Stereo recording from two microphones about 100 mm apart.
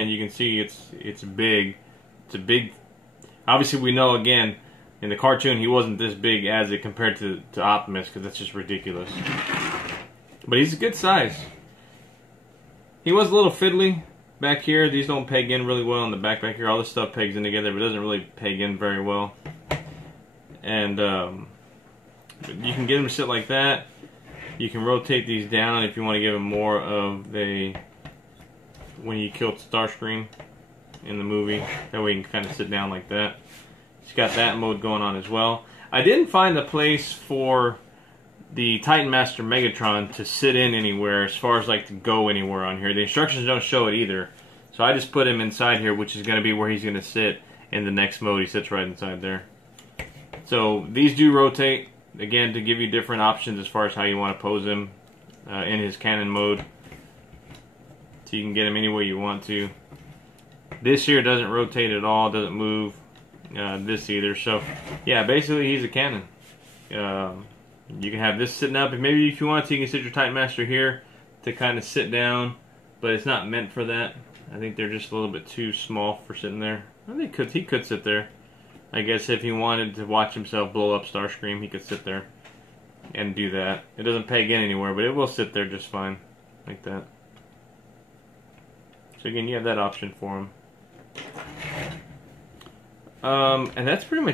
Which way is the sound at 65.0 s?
15° left (ahead or behind).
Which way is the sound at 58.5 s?
15° left (ahead or behind).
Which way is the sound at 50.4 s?
20° left (ahead or behind).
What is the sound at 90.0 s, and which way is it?
Speech, 5° left (ahead or behind).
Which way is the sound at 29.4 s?
Centre (ahead or behind).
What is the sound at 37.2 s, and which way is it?
Speech, 5° left (ahead or behind).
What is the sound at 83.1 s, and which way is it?
Speech, 20° left (ahead or behind).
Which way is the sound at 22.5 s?
5° left (ahead or behind).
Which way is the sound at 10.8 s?
15° left (ahead or behind).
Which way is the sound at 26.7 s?
20° left (ahead or behind).